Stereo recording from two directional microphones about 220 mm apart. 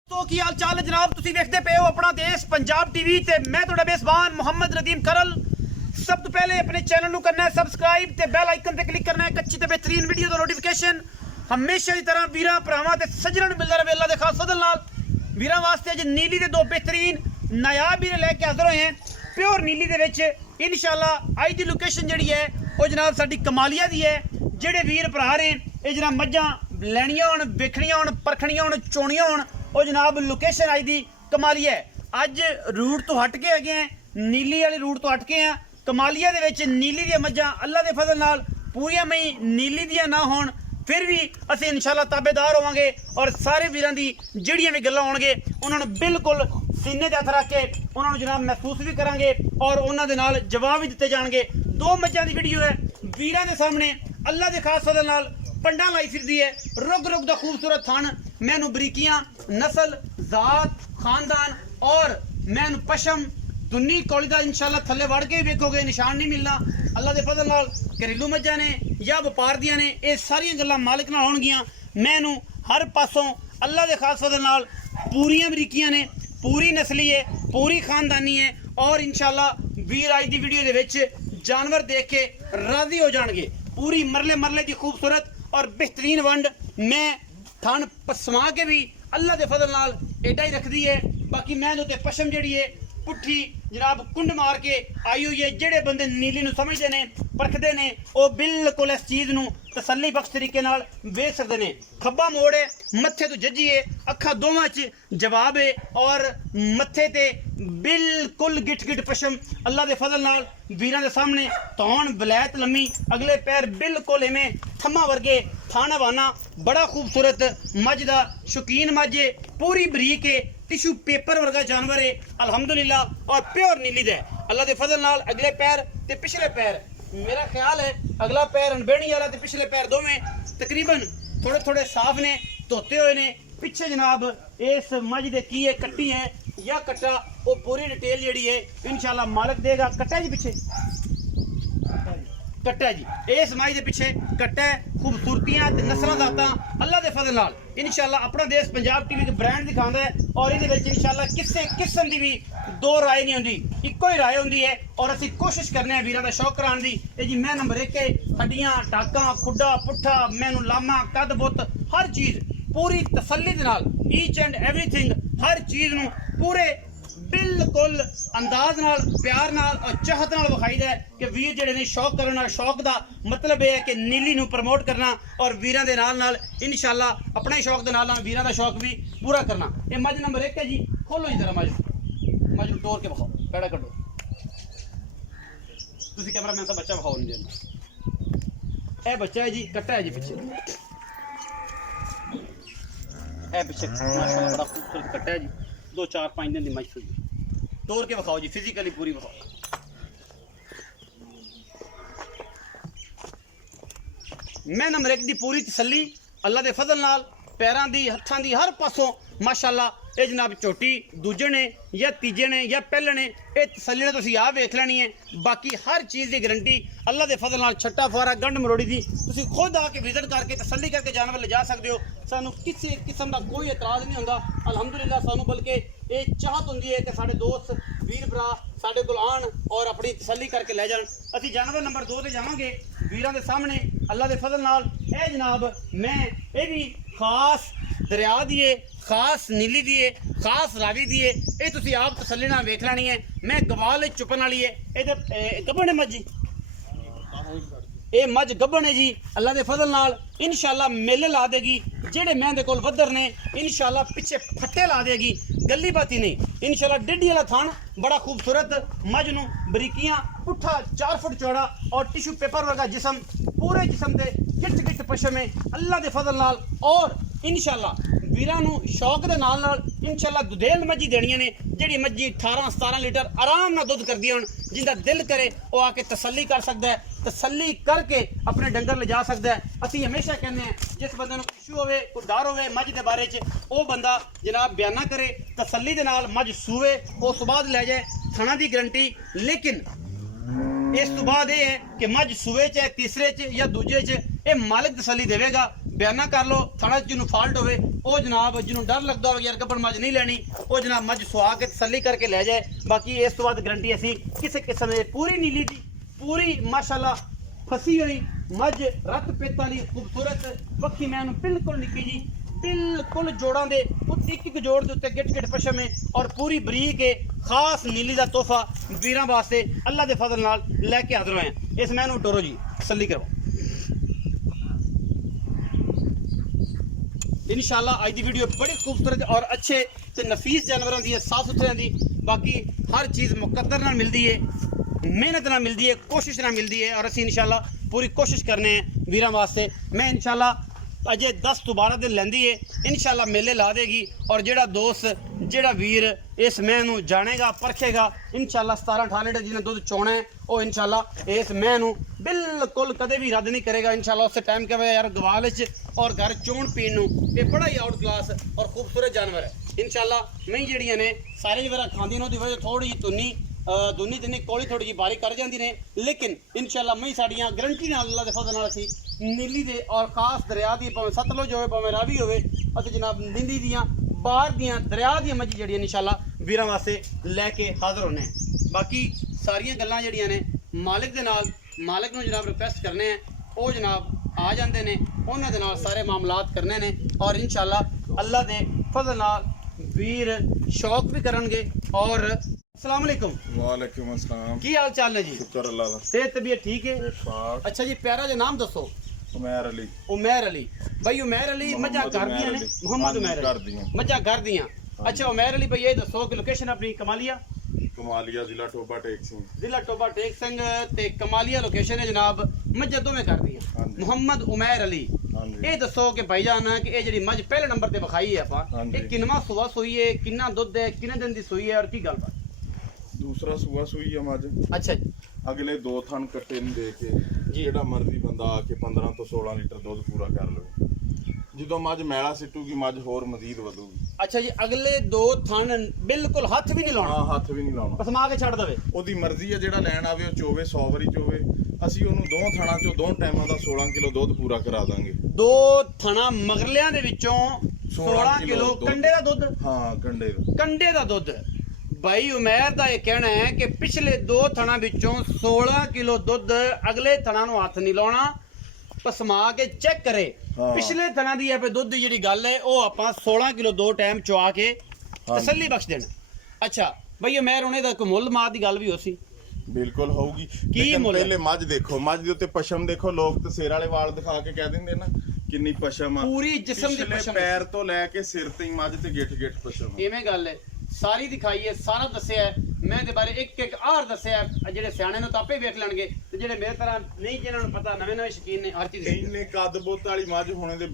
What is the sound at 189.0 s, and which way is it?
Speech, 30° left (ahead or behind).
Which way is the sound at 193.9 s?
50° left (ahead or behind).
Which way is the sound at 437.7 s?
20° left (ahead or behind).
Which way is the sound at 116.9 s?
45° left (ahead or behind).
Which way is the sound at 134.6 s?
25° left (ahead or behind).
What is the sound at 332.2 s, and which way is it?
Speech, 35° left (ahead or behind).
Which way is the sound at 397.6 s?
15° right (ahead or behind).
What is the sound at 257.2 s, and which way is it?
A man's voice, 30° right (ahead or behind).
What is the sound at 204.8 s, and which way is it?
A man's voice, 50° left (ahead or behind).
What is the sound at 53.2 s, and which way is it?
A man's voice, 30° left (ahead or behind).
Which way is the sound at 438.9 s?
45° left (ahead or behind).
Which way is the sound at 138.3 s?
25° right (ahead or behind).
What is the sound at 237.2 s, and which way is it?
A man's voice, 30° right (ahead or behind).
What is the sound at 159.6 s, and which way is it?
A man's voice, 40° left (ahead or behind).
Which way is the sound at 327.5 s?
25° left (ahead or behind).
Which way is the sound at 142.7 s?
35° left (ahead or behind).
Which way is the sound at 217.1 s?
35° left (ahead or behind).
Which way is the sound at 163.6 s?
25° left (ahead or behind).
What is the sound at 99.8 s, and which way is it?
Speech, 5° left (ahead or behind).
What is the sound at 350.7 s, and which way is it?
Speech, 15° right (ahead or behind).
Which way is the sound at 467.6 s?
30° right (ahead or behind).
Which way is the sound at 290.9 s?
45° left (ahead or behind).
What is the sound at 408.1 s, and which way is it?
A man's voice, 55° left (ahead or behind).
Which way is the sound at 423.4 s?
50° left (ahead or behind).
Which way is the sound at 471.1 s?
25° right (ahead or behind).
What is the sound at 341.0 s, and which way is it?
A man's voice, 25° right (ahead or behind).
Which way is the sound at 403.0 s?
25° left (ahead or behind).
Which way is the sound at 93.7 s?
35° left (ahead or behind).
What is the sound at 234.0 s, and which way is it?
A man's voice, 45° right (ahead or behind).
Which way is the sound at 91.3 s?
30° left (ahead or behind).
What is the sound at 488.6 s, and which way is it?
A man's voice, 55° left (ahead or behind).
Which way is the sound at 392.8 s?
45° left (ahead or behind).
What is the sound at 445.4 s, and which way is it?
Speech, 20° left (ahead or behind).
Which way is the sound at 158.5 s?
25° left (ahead or behind).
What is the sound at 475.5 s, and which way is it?
A man's voice, 50° left (ahead or behind).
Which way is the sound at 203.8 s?
Centre (ahead or behind).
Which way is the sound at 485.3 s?
50° left (ahead or behind).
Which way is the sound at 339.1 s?
25° left (ahead or behind).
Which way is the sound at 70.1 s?
45° left (ahead or behind).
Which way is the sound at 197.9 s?
40° left (ahead or behind).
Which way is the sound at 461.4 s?
10° right (ahead or behind).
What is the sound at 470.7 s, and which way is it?
Speech, 35° right (ahead or behind).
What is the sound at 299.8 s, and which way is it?
A man's voice, 50° left (ahead or behind).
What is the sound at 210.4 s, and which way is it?
A man's voice, 35° left (ahead or behind).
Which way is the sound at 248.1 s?
30° right (ahead or behind).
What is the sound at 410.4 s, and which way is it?
A man's voice, 50° left (ahead or behind).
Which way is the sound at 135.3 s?
5° left (ahead or behind).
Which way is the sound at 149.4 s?
30° left (ahead or behind).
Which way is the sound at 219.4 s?
35° right (ahead or behind).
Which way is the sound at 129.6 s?
25° left (ahead or behind).